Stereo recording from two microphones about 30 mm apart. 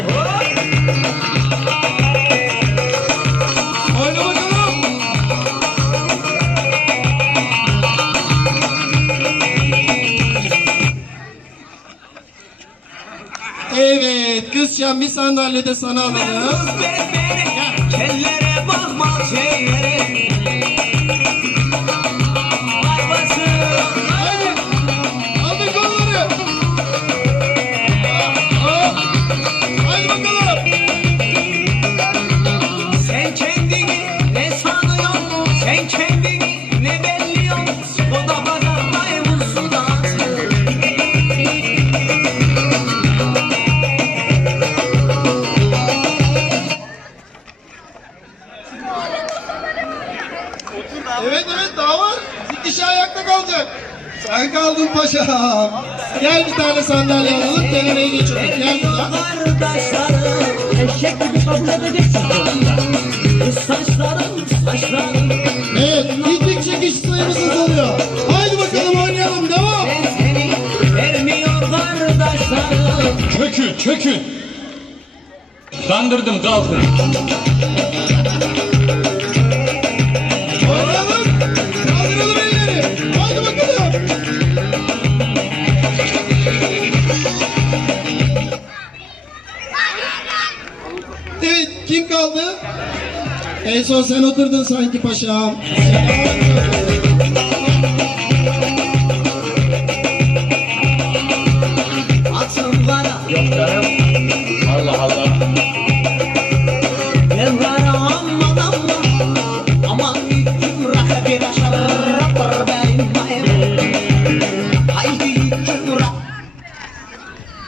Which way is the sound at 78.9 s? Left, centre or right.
Right.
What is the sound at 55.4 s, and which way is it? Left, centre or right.
A man's voice, right.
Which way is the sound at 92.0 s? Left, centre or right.
Right.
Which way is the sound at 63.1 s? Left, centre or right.
Right.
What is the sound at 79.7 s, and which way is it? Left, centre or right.
Music, right.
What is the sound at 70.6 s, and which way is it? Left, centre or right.
Music, right.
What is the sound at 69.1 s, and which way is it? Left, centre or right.
Music, right.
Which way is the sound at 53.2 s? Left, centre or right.
Right.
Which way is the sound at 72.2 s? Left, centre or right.
Right.